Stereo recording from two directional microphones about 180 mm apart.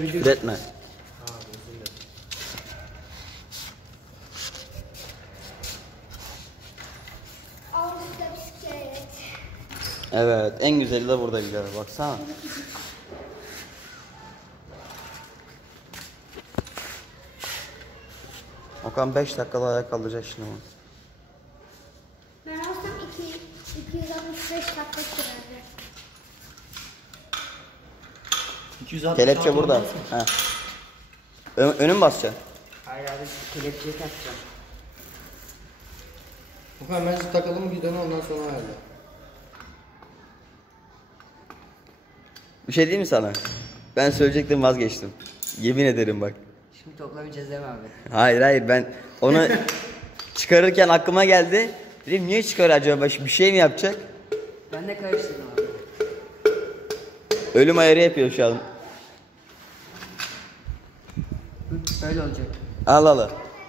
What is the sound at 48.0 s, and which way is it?
A man's voice, 5° left (ahead or behind).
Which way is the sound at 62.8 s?
15° right (ahead or behind).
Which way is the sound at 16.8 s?
15° left (ahead or behind).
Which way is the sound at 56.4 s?
Centre (ahead or behind).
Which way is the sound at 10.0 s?
20° right (ahead or behind).